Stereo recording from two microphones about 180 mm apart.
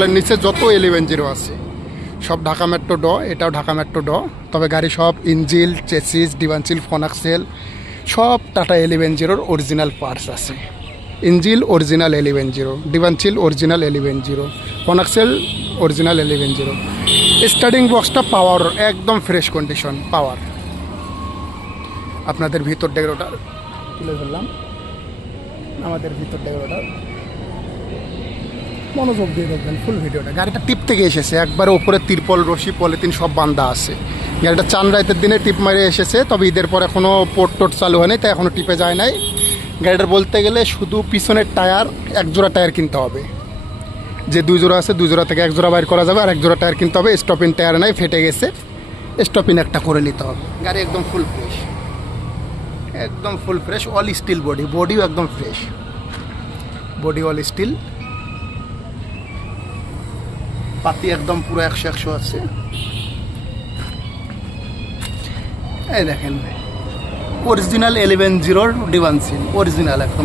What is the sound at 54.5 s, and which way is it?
Speech, 20° left (ahead or behind).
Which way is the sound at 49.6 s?
10° left (ahead or behind).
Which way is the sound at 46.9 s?
15° left (ahead or behind).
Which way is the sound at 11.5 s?
5° right (ahead or behind).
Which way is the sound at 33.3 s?
20° left (ahead or behind).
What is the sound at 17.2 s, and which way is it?
A man's voice, 5° right (ahead or behind).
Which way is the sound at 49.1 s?
35° left (ahead or behind).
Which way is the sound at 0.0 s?
5° left (ahead or behind).